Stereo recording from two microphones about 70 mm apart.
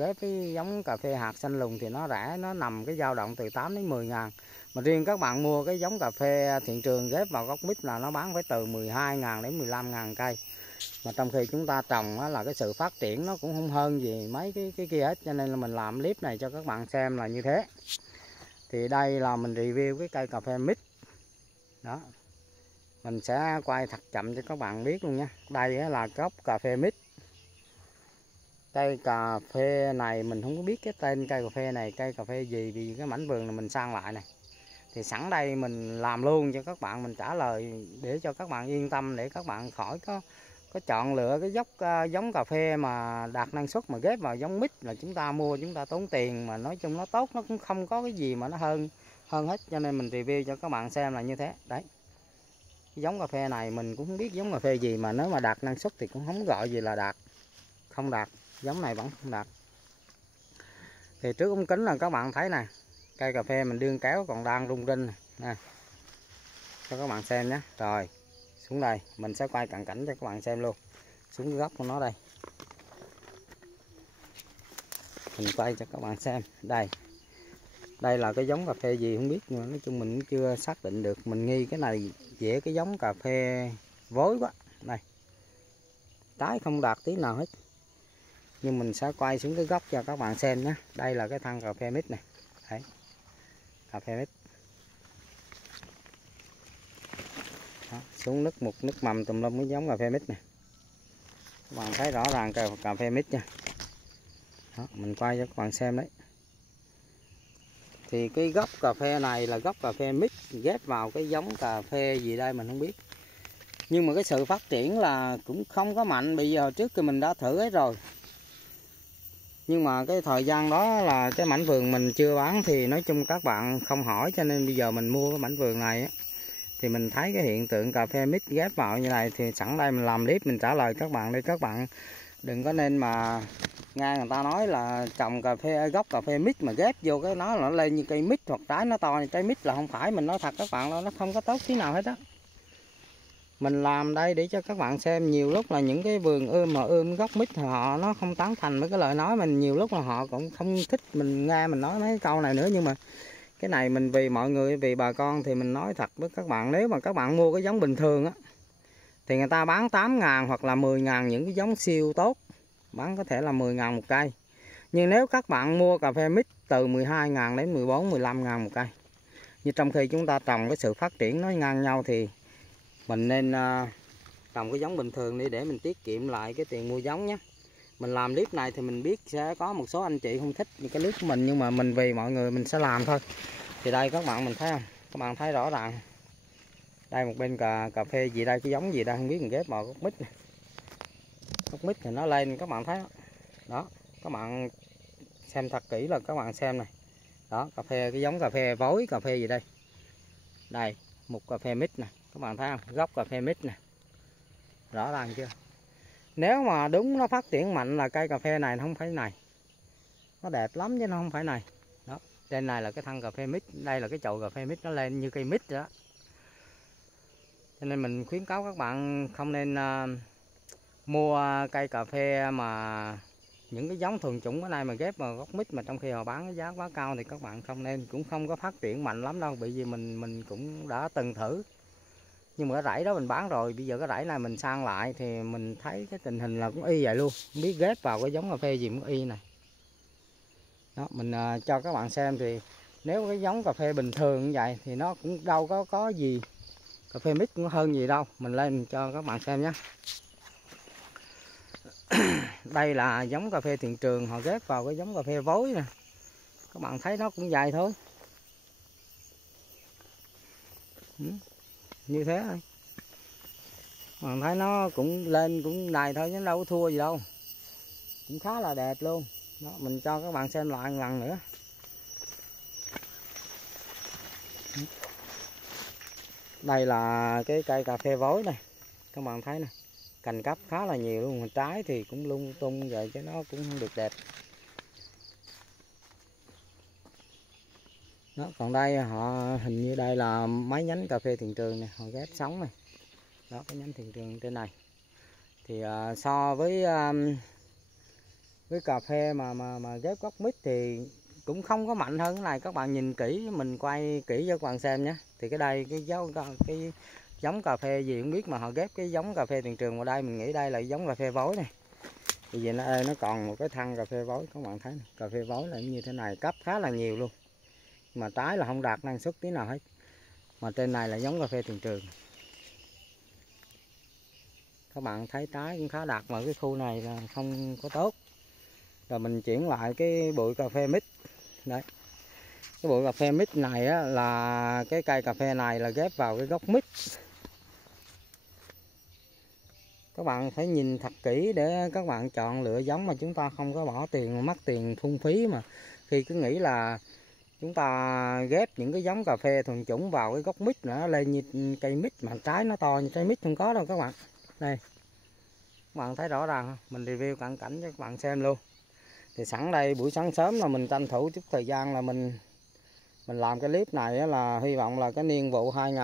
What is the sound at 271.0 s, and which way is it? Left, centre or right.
Speech, left.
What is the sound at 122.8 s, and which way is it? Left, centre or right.
Speech, left.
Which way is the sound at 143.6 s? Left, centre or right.
Centre.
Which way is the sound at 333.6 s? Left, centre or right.
Right.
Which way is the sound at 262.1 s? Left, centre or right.
Centre.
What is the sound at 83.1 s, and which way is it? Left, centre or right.
Speech, centre.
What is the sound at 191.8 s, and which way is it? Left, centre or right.
Speech, centre.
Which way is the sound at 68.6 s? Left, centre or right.
Left.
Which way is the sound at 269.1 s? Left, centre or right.
Left.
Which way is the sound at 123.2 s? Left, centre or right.
Left.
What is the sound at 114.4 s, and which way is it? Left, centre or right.
Speech, left.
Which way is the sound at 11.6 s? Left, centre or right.
Right.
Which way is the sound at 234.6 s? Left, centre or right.
Left.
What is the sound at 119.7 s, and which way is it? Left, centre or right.
Speech, left.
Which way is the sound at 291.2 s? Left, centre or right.
Left.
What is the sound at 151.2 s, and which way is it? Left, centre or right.
Speech, left.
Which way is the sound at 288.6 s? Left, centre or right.
Left.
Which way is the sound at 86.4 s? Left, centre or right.
Left.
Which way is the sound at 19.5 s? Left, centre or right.
Left.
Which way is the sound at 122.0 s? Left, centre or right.
Left.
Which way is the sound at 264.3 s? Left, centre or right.
Centre.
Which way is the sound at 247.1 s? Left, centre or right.
Right.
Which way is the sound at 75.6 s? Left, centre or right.
Left.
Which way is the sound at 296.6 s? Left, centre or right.
Left.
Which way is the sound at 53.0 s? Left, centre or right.
Centre.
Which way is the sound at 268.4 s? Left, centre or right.
Left.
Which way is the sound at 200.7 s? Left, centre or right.
Centre.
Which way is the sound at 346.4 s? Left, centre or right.
Left.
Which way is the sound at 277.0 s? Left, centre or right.
Left.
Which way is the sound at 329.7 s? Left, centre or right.
Left.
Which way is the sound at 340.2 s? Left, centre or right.
Left.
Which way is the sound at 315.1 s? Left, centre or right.
Centre.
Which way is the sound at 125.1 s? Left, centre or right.
Left.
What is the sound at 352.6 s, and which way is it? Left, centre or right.
Speech, left.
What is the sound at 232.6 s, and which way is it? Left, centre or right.
Speech, centre.